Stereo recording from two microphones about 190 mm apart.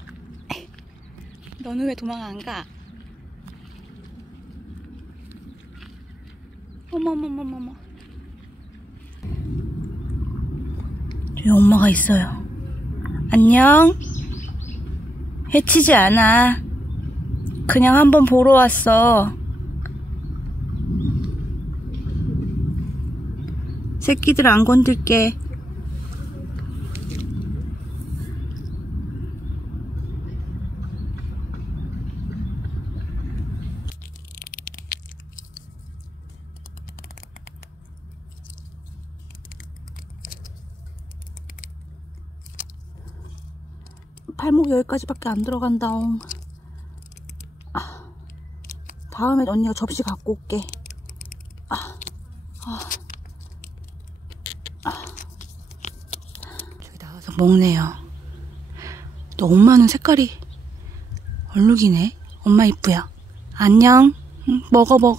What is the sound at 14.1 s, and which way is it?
Bird, 40° left (ahead or behind).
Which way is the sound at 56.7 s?
15° right (ahead or behind).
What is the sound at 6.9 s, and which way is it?
Speech, centre (ahead or behind).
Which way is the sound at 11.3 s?
10° left (ahead or behind).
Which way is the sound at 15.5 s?
10° left (ahead or behind).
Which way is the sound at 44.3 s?
15° left (ahead or behind).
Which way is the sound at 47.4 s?
15° left (ahead or behind).